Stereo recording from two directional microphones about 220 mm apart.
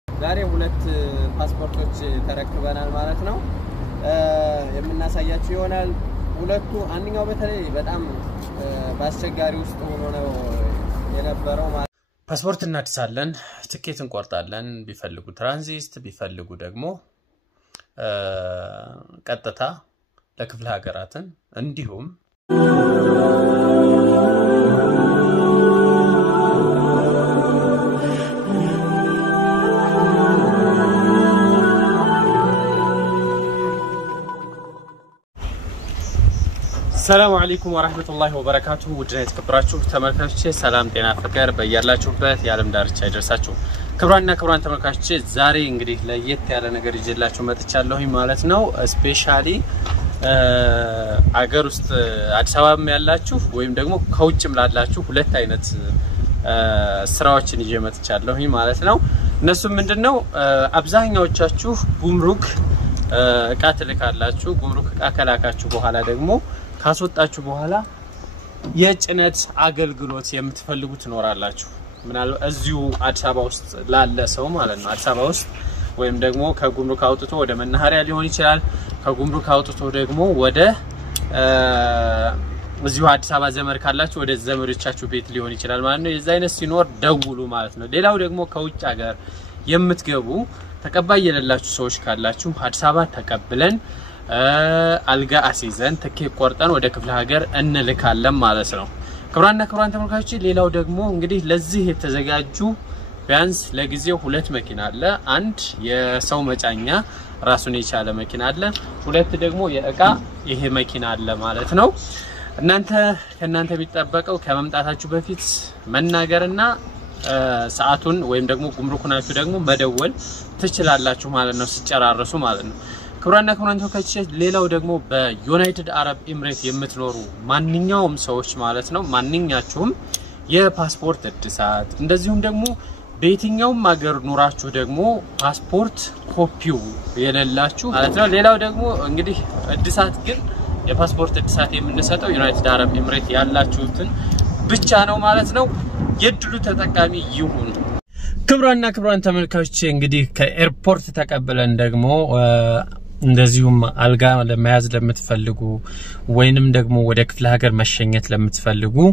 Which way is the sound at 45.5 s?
25° right (ahead or behind).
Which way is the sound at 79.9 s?
25° right (ahead or behind).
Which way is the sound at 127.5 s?
20° right (ahead or behind).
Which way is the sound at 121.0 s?
25° right (ahead or behind).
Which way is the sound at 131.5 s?
15° right (ahead or behind).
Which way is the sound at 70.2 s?
35° right (ahead or behind).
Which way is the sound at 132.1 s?
35° right (ahead or behind).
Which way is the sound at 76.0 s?
30° right (ahead or behind).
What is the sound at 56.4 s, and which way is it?
Speech, 30° right (ahead or behind).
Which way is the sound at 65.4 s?
30° right (ahead or behind).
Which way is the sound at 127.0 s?
Centre (ahead or behind).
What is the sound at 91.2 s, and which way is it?
Speech, 25° right (ahead or behind).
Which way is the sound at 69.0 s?
25° right (ahead or behind).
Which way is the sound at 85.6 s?
25° right (ahead or behind).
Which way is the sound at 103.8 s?
25° right (ahead or behind).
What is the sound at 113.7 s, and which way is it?
A man's voice, 30° right (ahead or behind).